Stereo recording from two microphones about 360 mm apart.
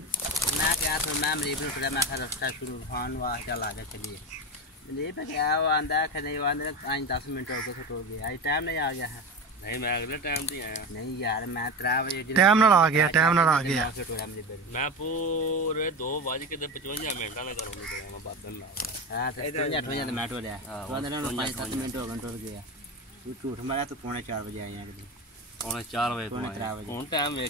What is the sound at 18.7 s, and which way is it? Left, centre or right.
Speech, left.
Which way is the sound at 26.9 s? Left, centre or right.
Centre.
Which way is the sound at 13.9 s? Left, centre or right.
Left.